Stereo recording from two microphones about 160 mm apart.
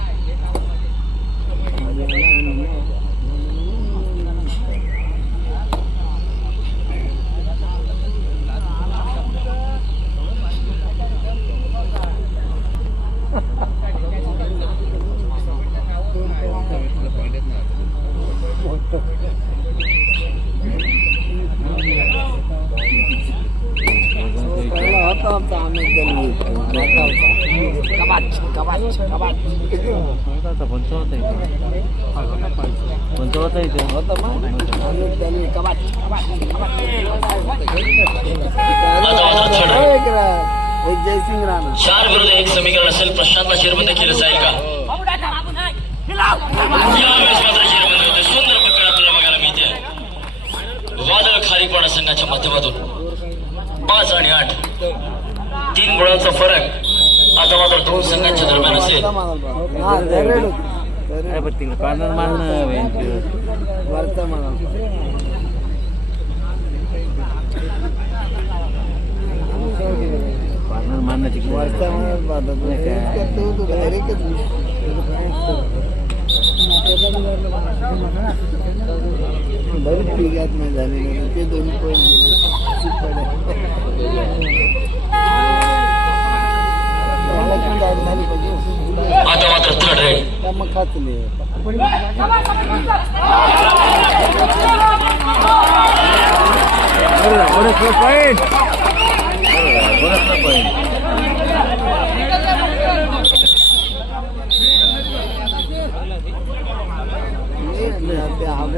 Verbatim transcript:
चार विरुद्ध एक समीकरण असेल. प्रशांतला चिरबंद केलं जाईल का? सुंदर पकड आपल्याला बघायला मिळते. वादळ खालीपणा संघाच्या माध्यमातून पाच आणि आठ तीन गुणांचा फरक आता मात्र दोन संघांच्या दरम्यान असेल. आता मात्र थर्ड रेड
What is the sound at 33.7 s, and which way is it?
Speech, 35° right (ahead or behind).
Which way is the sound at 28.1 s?
30° right (ahead or behind).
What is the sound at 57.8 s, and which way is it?
A man's voice, 25° left (ahead or behind).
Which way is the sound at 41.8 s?
45° left (ahead or behind).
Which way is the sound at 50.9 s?
50° left (ahead or behind).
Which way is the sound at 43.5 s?
50° left (ahead or behind).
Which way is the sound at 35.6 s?
40° right (ahead or behind).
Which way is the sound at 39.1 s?
40° left (ahead or behind).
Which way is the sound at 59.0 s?
25° right (ahead or behind).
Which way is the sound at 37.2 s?
20° left (ahead or behind).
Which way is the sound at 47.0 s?
55° left (ahead or behind).